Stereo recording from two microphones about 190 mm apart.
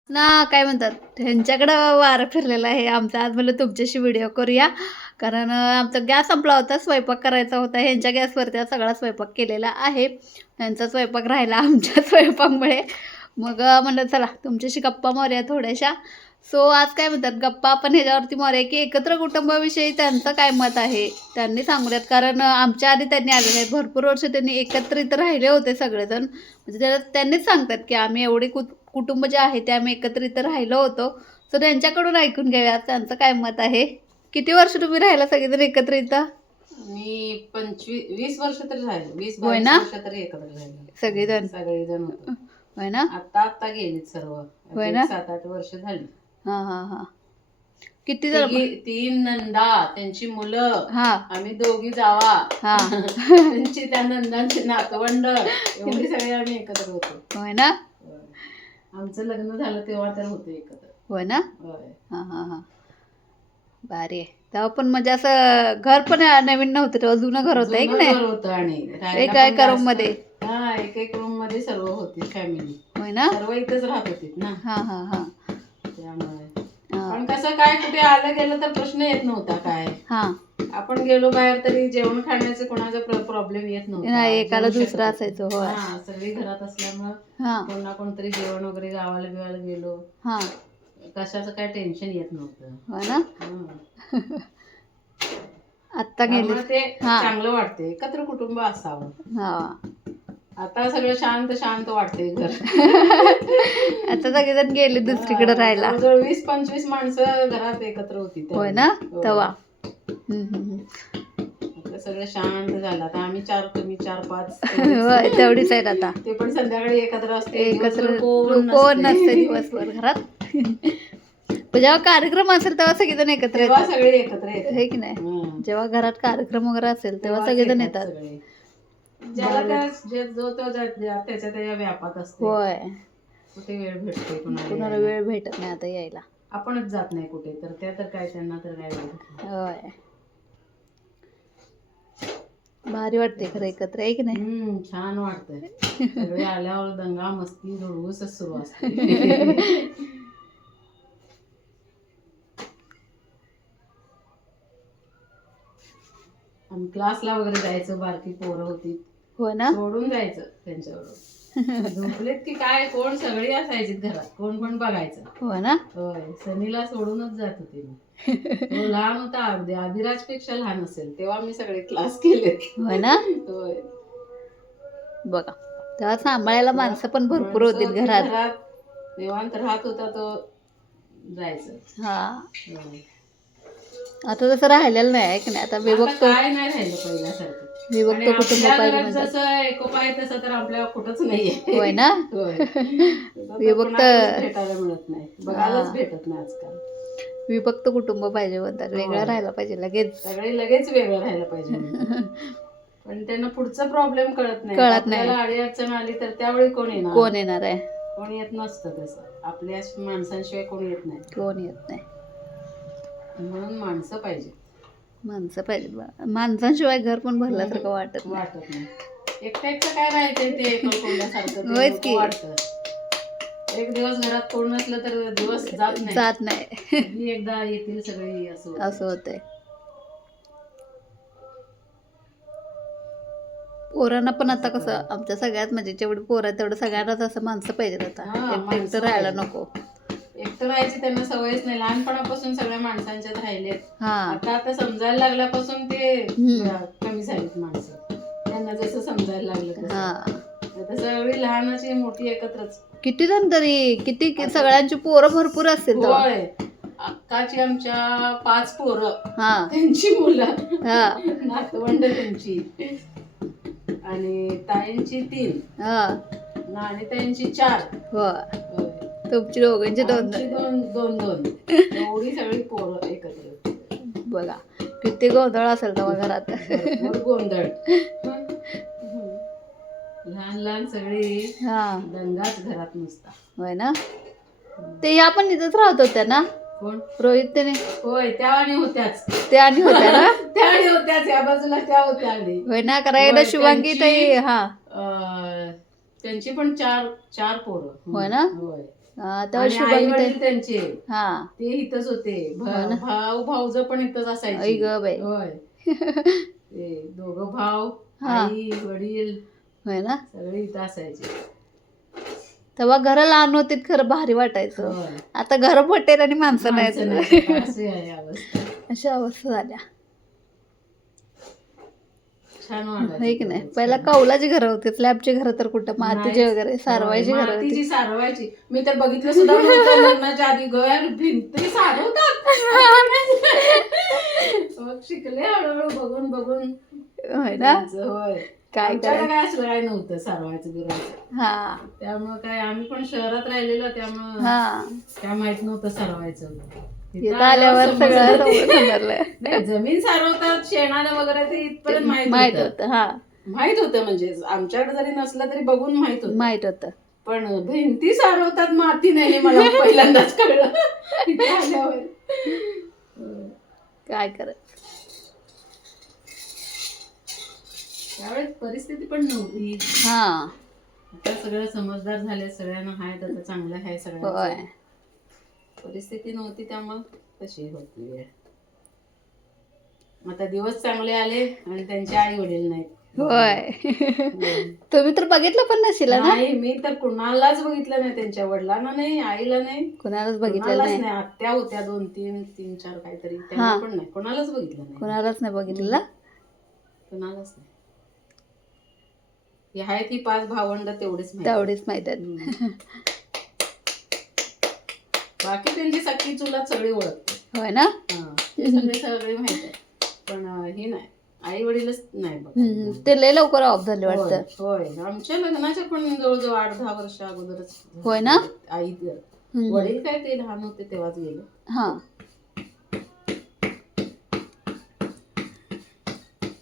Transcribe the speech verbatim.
ना काय म्हणतात ह्यांच्याकडं वारं फिरलेलं आहे आमचं. आज म्हणलं तुमच्याशी व्हिडिओ करूया कारण अ, आमचा गॅस संपला होता, स्वयंपाक करायचा होता. ह्यांच्या गॅसवरती आज सगळा स्वयंपाक केलेला आहे. त्यांचा स्वयंपाक राहिला आमच्या स्वयंपाकमुळे. मग अ, म्हणलं चला तुमच्याशी गप्पा मारूया थोड्याशा. सो आज काय म्हणतात गप्पा आपण ह्याच्यावरती मारूया की एकत्र कुटुंबाविषयी त्यांचं काय मत आहे त्यांनी सांगूयात. कारण अ, आमच्या आधी त्यांनी आलेले आहेत, भरपूर वर्ष त्यांनी एकत्रित राहिले होते सगळेजण. म्हणजे त्याला त्यांनीच सांगतात की आम्ही एवढे कुट कुटुंब जे आहे ते आम्ही एकत्रित राहिलो होतो. सो त्यांच्याकडून ऐकून घेऊयात त्यांचं काय मत आहे. किती वर्ष तुम्ही राहिला सगळेजण एकत्र इथं? मी पंचवीस वीस वर्ष तरी राहिले, वीस होय बावीस ना? वर्ष तरी एकत्र राहिले सगळेजण सगळेजण होतो. होय ना? आता आता गेलीत सर्व. होय आता ना? एक सात आठ वर्ष झाली. हां हां हां किती जण? तिघी- तीन नंदा, त्यांची मुलं, हां आम्ही दोघी जावा, हां त्यांची त्या नंदांची नातवंड, एवढी सगळे आम्ही एकत्र होतो. होय ना? होय. आमचं लग्न झालं तेव्हा तर होते एकत्र. होय ना? होय. हां हां हां भारी आहे. तेव्हा पण म्हणजे असं घर पण नवीन नव्हतं, तेव्हा जुनं घर होतं एक जुनं नाही घर होतं आणि राहायला एका पण एका रूम जास्त- मध्ये. हा एक एक रूम मध्ये सर्व होती फॅमिली. होय ना? सर्व इथंच राहत होती ना, हां हां हां त्यामुळे. हां पण कसं काय कुठे आलं गेलं तर प्रश्न येत नव्हता काय. हां आपण गेलो बाहेर तरी जेवण खाण्याचं कोणाचा प्रॉब्लेम येत नव्हता. नाही एकाला जेवू दुसरं शकत असायचं. होतो. होय. हा सगळी घरात असल्यामुळं हां कोण ना कोणतरी जेवण वगैरे गावाला बिवाला गेलो हां कशाचं काय टेन्शन येत नव्हतं. होय ना? हं. आत्ता गेले. त्यामुळे ते हां चांगलं वाटते एकत्र कुटुंब असावं. हां आता सगळं शांत शांत वाटते घर. आता सगळेजण गेले दुसरीकडे राहायला. जवळजवळ वीस पंचवीस माणसं घरात एकत्र होती तेव्हा. होय ना? हो. तेव्हा हम्म, हम्म, हम्म. आता सगळं शांत झालं. आता आम्ही चार तुम्ही चार पाच होय तेवढीच आहेत आता. ते पण संध्याकाळी एकत्र असते, एकत्र दिवसभर कोण कोण नसते. नसते दिवसभर घरात. जेव्हा कार्यक्रम असेल तेव्हा सगळेजण एकत्र तेव्हा येतात, सगळे एकत्र येतात. हे की नाही? हं. जेव्हा घरात कार्यक्रम वगैरे असेल तेव्हा तेव्हाच सगळेजण येतात येतात. सगळे. ज्याला त्या जे जो तो ज्या- ज्या- त्याच्या त्या व्यापात असते, होय कुठे वेळ भेटते कुणाला कुणाला यायला. वेळ भेटत नाही आता यायला. आपणच जात नाही कुठे, तर त्या तर काय त्यांना तर काय वेळ भेटत नाही. होय भारी वाटते खरं एकत्र, आहे की नाही? हम्म, छान वाटतंय. सगळे आल्यावर दंगा मस्ती धुडगूसच सुरू असते. आम्ही क्लासला वगैरे जायचो, बारकी पोरं होती होय ना? सोडून जायचं त्यांच्याबरोबर. झोपलेत की काय कोण सगळी असायची घरात, कोण पण बघायचं. होय ना? होय. सनीला सोडूनच जात होते मी. तो लहान होता अगदी, आदिराज पेक्षा लहान असेल तेव्हा मी सगळे क्लास केले. होय ना? होय. बघा तेव्हा सांभाळायला माणसं पण भरपूर होती माणसं होती घरात. घरात निवांत राहत होता तो, जायचं. हा होय. आता तसं राहिलेलं नाही, आहे की नाही? आता आता विभक्त काय नाही राहिलं पहिल्यासारखं. विभक्त आणि कुटुंब आपल्या पाहिजे घरात म्हणतात. जसं एकोपा आहे तसं तर आपल्या कुठंच नाहीये. होय ना? होय. तसं तर विभक्त कोणालाच भेटायला मिळत नाही, बघायलाच हा. भेटत नाही आजकाल. विभक्त कुटुंब पाहिजे म्हणतात, वेगळं होय. राहायला पाहिजे लगेच. सगळे लगेच वेगळं राहायला पाहिजे म्हणतात. पण त्यांना पुढचा प्रॉब्लेम कळत नाही. कळत नाही. आपल्याला अडी अडचण आली तर त्यावेळी कोण येणार? कोण येणार आहे? कोण येत नसतं तसं. आपल्या माणसांशिवाय कोण येत नाही. कोण येत नाही. म्हणून माणसं पाहिजे, माणसं पाहिजे. बा- माणसांशिवाय घर पण भरल्यासारखं वाटत नाही. वाटत नाही. एकटं एकटं काय राहायचंय ते एकलकोंड्यासारखं, ते होयच नको की. वाटतं. एक दिवस घरात कोण नसलं तर दिवस जात नाही. जात नाही. मी एकदा येतील सगळे असं होतं. असं होतंय. पोरांना पण आता कसं आमच्या सगळ्यात म्हणजे जेवढी पोरं आहेत तेवढं सगळ्यांनाच असं माणसं पाहिजेत आता. हा, एकटं एकटं माणसं राहायला पाहिजे. नको. एकटं राहायची त्यांना सवयच नाही. लहानपणापासून सगळ्या माणसांच्यात राहिलेत. हा आता आता समजायला लागल्यापासून ते हम्म. अं, कमी झालीत माणसं. त्यांना जसं समजायला लागलं तसं हा आता सगळी लहानाची मोठी एकत्रच. किती जण तरी किती कि- सगळ्यांची पोरं भरपूर असतील तेव्हा. होय, अक्काची आमच्या पाच पोरं, हा त्यांची मुलं, हा नातवंड त्यांची, आणि ताईंची तीन, हा आणि त्यांची चार. हो होय. तुमची दोघांची दोन आमची दोन दोन दोन एवढी सगळी पोरं एकत्र. बघा किती गोंधळ असेल तेव्हा घरात. भरपूर गोंधळ. लहान लहान सगळी हा दंगाच घरात नुसता. होय ना. ते या पण इथंच राहत होत्या ना कोण? रोहित त्याने. होय, त्या आणि होत्याच. त्या आणि होत्या ना. त्या आणि होत्याच, या बाजूला त्या होत्या आणि. होय ना. कारण एकदा होय, शुभांगी ताई त्यांची हा अं, त्यांची पण चार चार पोरं. होय ना. होय. हा, तेव्हा आणि आई शुभांगी ताई वडील त्यांचे हा ते इथंच होते. भ- हो ना. भाऊ भाऊज पण इथंच असायचे. आई ग बाई. होय. ते दोघं भाऊ, हा. आई वडील होय ना. सगळे इथं असायचे. तेव्हा घर लहान होती खरं भारी वाटायचं. होय. आता घर मोठे आणि माणसं माणसं नाही. नाही. अशी आहे अवस्था. अशा अवस्था झाल्या. छान वाटायचं. नाही की नाही. पहिला कौलाची घरं होती, स्लॅबची घरं तर कुठं मातीची नाहीच. वगैरे सारवायची होय, घरं होती. मातीची सारवायची. मी तर बघितलं सुद्धा नव्हतं लग्नाच्या आधी. घर भिंती सारवतात. मग शिकले हळूहळू बघून बघून. होय ना. त्यांचं. होय. काय आमच्याकडे करायचं. काय असलं काय नव्हतं सारवायचं बिरवायचं. हा त्यामुळं काय आम्ही पण शहरात राहिलेलो त्यामुळं हा काय माहित नव्हतं सारवायचं. इथं इथं आल्यावर आल्यावर सगळं समजलं. समजलं. नाही, जमीन सारवतात शेणानं वगैरे ते इथपर्यंत माहित माहित होतं. होतं. हा माहित होतं म्हणजे आमच्याकडे जरी नसलं तरी बघून माहित होतं. माहित होतं. पण भिंती सारवतात माती नाही मला पहिल्यांदाच कळलं इथं आल्यावर. काय करायचं. त्यावेळेस परिस्थिती पण नव्हती. हा आता सगळं समजदार झाले, सगळ्यांना हाय आता चांगलं आहे होय. सगळ्यांचं. परिस्थिती नव्हती त्यामुळं तशी होती वेळ. आता दिवस चांगले आले आणि त्यांचे आई वडील नाहीत. होय. हम्म. तुम्ही तर बघितलं पण नसेल ना. नाही, मी तर कुणालाच बघितलं नाही. त्यांच्या वडिलांना नाही, आईला नाही, कुणालाच बघितलेलं कुणालाच नाही. नाही. आत्या होत्या दोन तीन तीन चार काहीतरी, त्यांना हा. पण नाही, कुणालाच बघितलं नाही. कुणालाच नाही बघितलेलं. कुणालाच नाही. हे आहेत ही पाच भावंड तेवढेच माहिती. तेवढीच माहित आहेत. हम्म. बाकी त्यांची सख्खी चुलत सगळी ओळखते. होय ना. हा, ते सगळे सगळे माहित आहे. पण अं, हे नाही, आई वडीलच नाही बघ. हम्म. ते लय लवकर ऑफ झाले वाटतं. होय, आमच्या लग्नाच्या पण जवळजवळ आठ दहा वर्ष अगोदरच झाले. होय ना. आई हम्म. वडील काय ते लहान होते तेव्हाच गेले. हा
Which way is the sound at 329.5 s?
15° left (ahead or behind).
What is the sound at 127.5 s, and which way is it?
Speech, 25° left (ahead or behind).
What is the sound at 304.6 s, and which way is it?
A woman's voice, centre (ahead or behind).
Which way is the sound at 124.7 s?
5° left (ahead or behind).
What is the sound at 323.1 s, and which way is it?
A woman's voice, 5° left (ahead or behind).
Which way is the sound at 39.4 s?
15° left (ahead or behind).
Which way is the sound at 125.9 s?
25° left (ahead or behind).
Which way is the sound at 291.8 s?
Centre (ahead or behind).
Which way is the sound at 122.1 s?
20° left (ahead or behind).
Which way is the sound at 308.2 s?
5° left (ahead or behind).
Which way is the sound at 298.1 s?
5° left (ahead or behind).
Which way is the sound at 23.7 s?
5° left (ahead or behind).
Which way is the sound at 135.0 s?
5° left (ahead or behind).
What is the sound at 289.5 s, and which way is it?
A woman's voice, 5° left (ahead or behind).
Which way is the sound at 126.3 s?
10° left (ahead or behind).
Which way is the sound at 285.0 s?
5° left (ahead or behind).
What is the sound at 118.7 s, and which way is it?
A woman's voice, 5° left (ahead or behind).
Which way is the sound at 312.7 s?
5° left (ahead or behind).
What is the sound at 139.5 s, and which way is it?
A woman's voice, 10° left (ahead or behind).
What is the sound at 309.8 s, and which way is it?
A woman's voice, 5° left (ahead or behind).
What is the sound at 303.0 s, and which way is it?
A woman's voice, 20° left (ahead or behind).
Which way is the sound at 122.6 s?
Centre (ahead or behind).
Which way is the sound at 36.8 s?
15° left (ahead or behind).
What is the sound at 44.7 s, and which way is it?
Speech, 15° left (ahead or behind).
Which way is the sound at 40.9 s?
5° left (ahead or behind).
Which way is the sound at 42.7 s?
10° left (ahead or behind).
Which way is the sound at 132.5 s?
25° left (ahead or behind).